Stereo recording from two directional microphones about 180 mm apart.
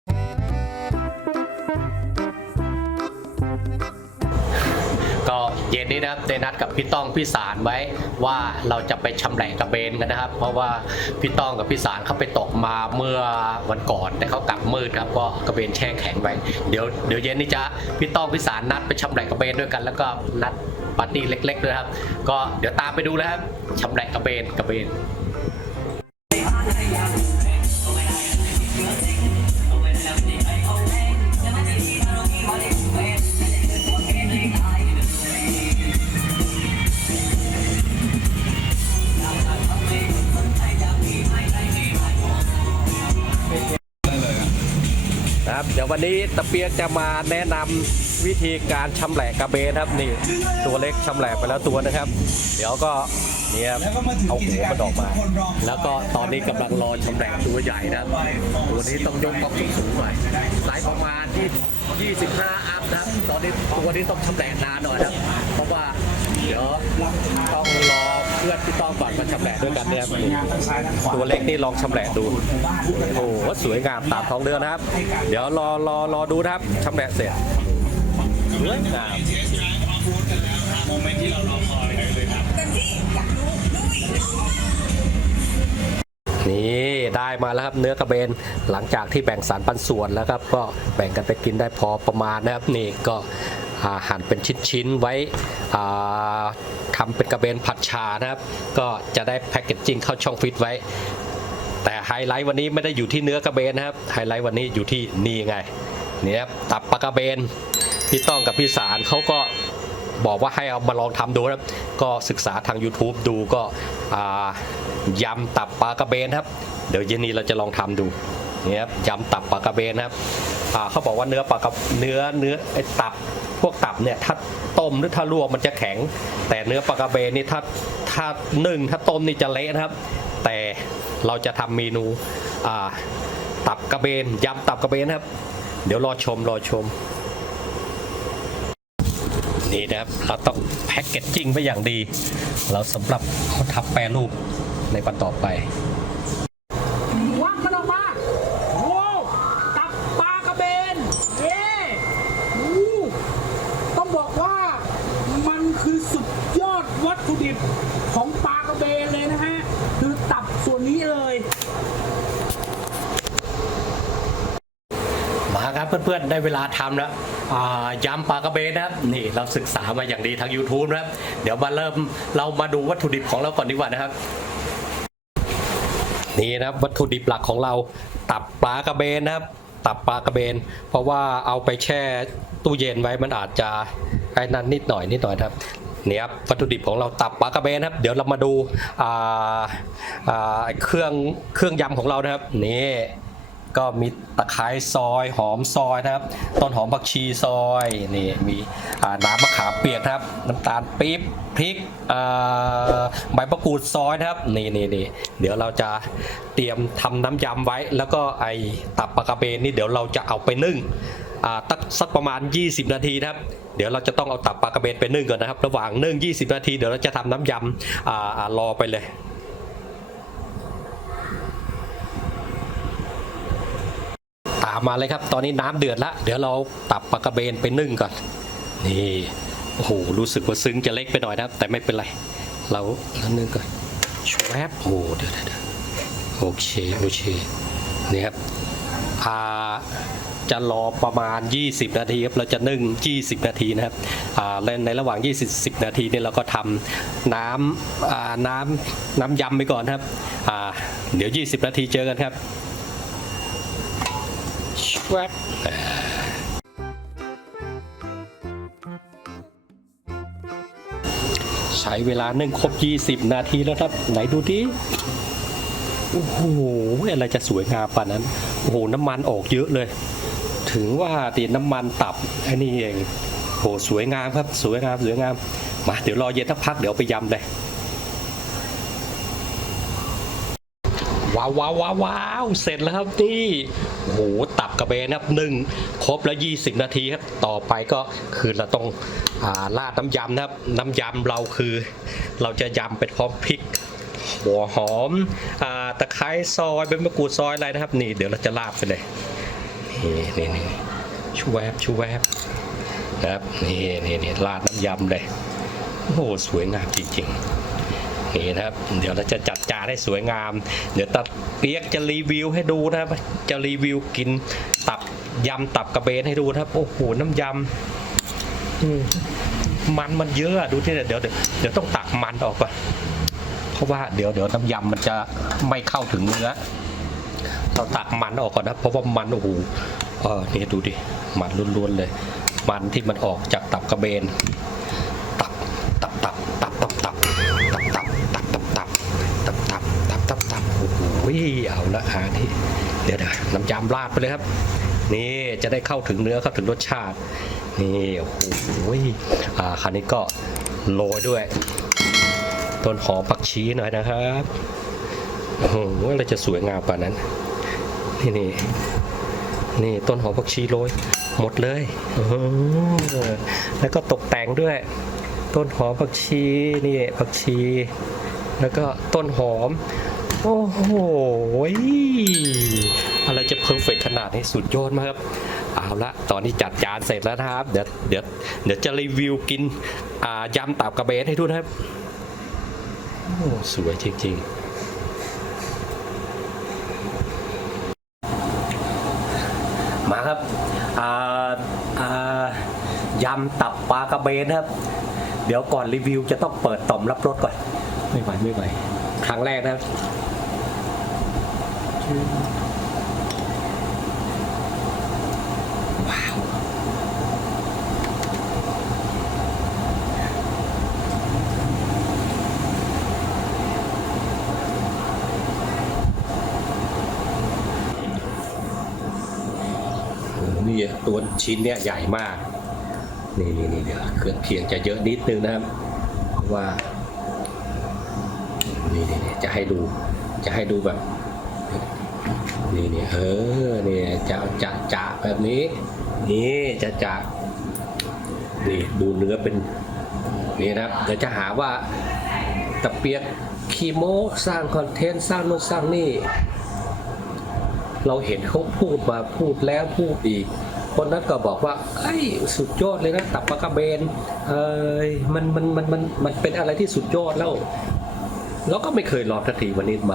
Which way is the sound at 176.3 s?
Centre (ahead or behind).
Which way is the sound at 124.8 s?
5° left (ahead or behind).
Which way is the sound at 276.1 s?
Centre (ahead or behind).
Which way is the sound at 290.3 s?
Centre (ahead or behind).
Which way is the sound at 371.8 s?
15° right (ahead or behind).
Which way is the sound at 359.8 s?
Centre (ahead or behind).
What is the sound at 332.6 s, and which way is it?
Speech, centre (ahead or behind).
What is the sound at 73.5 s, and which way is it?
Speech, 30° left (ahead or behind).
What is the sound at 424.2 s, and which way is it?
Speech, centre (ahead or behind).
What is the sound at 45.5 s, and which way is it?
Vehicle, 5° left (ahead or behind).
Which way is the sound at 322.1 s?
Centre (ahead or behind).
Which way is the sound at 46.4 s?
5° left (ahead or behind).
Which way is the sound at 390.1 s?
5° right (ahead or behind).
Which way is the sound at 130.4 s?
5° left (ahead or behind).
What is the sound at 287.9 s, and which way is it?
Speech, 25° right (ahead or behind).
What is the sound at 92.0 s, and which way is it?
Speech, 5° right (ahead or behind).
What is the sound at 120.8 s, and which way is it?
Rub, 10° left (ahead or behind).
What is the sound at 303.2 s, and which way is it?
Speech, 5° right (ahead or behind).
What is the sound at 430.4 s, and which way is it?
Speech, centre (ahead or behind).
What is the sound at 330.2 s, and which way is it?
Speech, centre (ahead or behind).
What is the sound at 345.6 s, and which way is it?
Speech, 5° left (ahead or behind).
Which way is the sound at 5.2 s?
Centre (ahead or behind).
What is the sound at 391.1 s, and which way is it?
Mantra, 5° right (ahead or behind).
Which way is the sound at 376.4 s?
5° right (ahead or behind).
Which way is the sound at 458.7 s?
Centre (ahead or behind).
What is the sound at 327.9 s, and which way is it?
Speech, 15° right (ahead or behind).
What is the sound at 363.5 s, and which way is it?
Speech, 15° right (ahead or behind).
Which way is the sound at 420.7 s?
Centre (ahead or behind).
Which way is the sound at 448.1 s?
Centre (ahead or behind).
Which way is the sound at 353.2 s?
5° right (ahead or behind).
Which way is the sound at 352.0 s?
Centre (ahead or behind).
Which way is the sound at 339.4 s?
Centre (ahead or behind).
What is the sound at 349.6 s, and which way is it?
Speech, 15° right (ahead or behind).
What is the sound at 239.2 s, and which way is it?
Speech, 5° left (ahead or behind).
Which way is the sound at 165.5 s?
Centre (ahead or behind).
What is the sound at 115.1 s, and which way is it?
A man's voice, centre (ahead or behind).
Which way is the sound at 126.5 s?
5° left (ahead or behind).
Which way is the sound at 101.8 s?
5° left (ahead or behind).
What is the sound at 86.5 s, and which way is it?
Mantra, 5° left (ahead or behind).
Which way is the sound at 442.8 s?
Centre (ahead or behind).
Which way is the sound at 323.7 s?
5° right (ahead or behind).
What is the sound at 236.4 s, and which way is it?
Speech, centre (ahead or behind).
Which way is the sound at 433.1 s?
Centre (ahead or behind).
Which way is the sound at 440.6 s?
Centre (ahead or behind).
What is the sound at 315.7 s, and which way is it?
Speech, 5° right (ahead or behind).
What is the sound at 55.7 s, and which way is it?
Speech, 35° left (ahead or behind).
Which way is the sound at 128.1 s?
5° left (ahead or behind).